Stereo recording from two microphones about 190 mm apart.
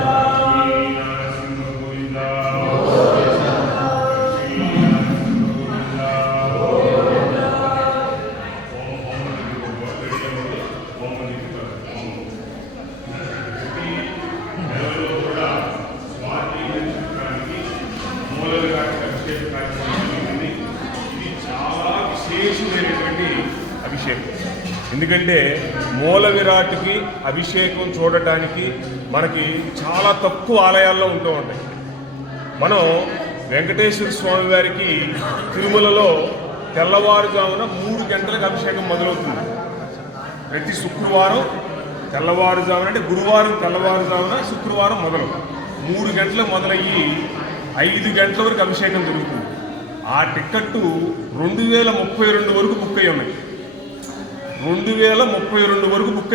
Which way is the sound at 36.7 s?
20° right (ahead or behind).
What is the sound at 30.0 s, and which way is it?
A man's voice, 20° right (ahead or behind).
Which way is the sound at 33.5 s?
20° right (ahead or behind).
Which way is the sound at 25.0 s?
15° right (ahead or behind).